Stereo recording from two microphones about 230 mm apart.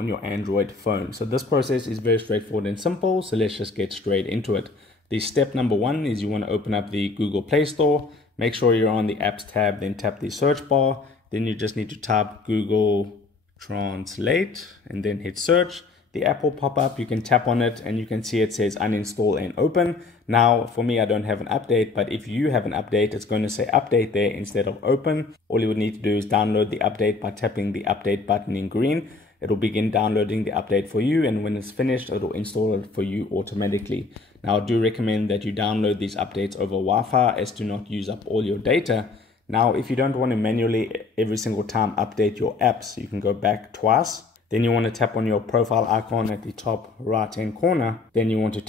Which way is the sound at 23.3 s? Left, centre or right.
Left.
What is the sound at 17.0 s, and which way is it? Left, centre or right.
Speech, centre.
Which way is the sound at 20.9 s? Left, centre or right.
Centre.